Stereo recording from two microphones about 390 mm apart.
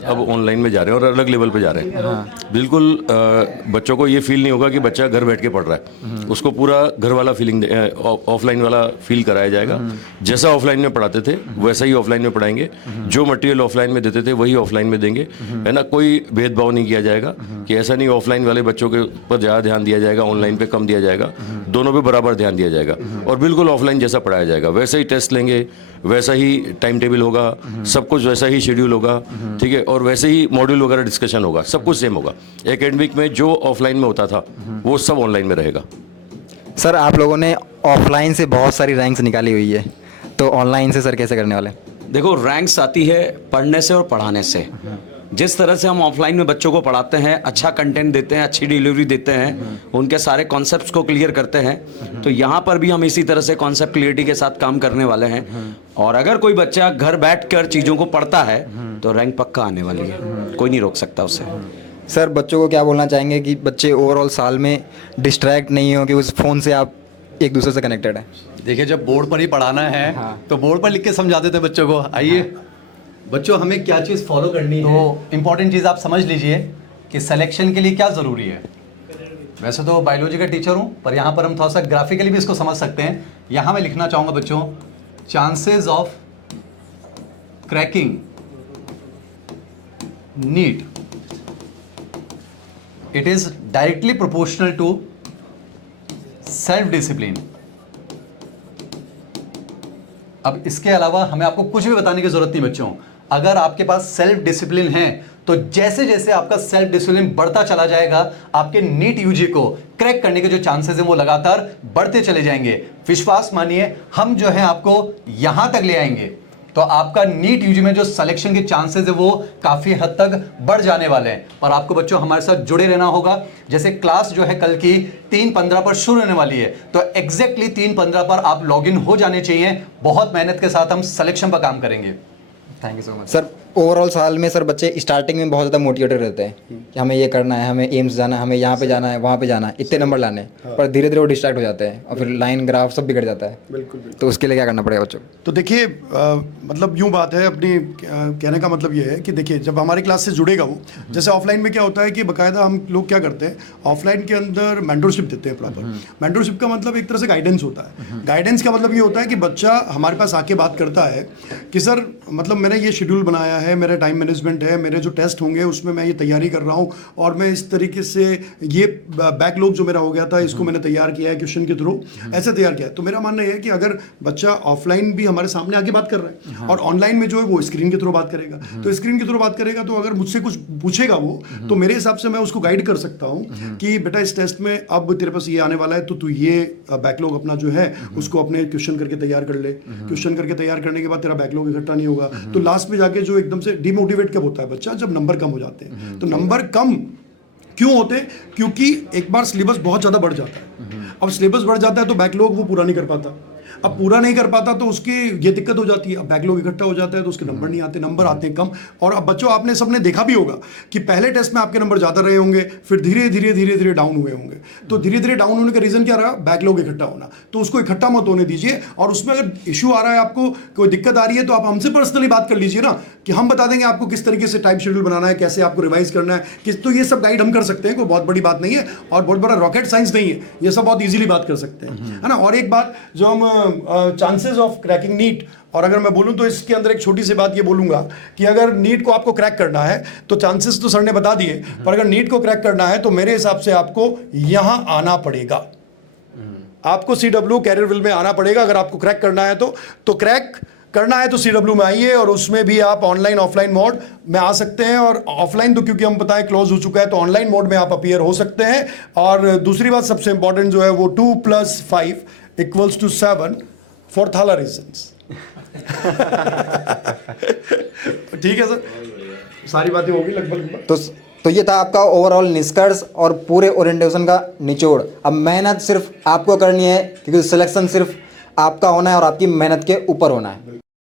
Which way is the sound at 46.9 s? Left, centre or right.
Left.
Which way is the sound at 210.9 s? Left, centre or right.
Left.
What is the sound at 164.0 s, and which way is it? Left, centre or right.
Speech, left.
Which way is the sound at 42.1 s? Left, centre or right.
Left.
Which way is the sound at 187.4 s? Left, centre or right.
Left.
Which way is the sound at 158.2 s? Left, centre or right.
Left.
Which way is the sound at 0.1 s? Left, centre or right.
Left.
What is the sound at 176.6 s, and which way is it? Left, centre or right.
Speech, left.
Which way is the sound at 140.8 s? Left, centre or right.
Centre.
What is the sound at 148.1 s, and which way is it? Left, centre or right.
A man's voice, left.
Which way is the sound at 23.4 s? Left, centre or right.
Left.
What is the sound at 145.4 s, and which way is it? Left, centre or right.
Speech, left.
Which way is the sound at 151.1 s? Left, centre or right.
Left.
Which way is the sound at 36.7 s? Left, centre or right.
Left.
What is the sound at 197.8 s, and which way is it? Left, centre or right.
A man's voice, left.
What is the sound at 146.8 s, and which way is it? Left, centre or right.
Speech, left.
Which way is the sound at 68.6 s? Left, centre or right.
Left.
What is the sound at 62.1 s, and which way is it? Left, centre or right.
A man's voice, centre.